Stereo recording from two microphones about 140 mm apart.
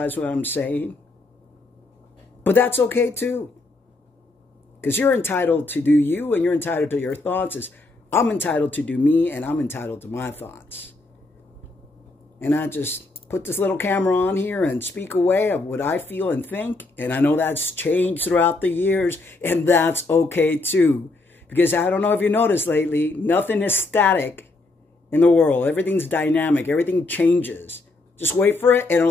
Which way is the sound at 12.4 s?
15° left (ahead or behind).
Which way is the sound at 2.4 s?
15° left (ahead or behind).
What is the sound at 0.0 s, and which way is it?
Speech, 15° left (ahead or behind).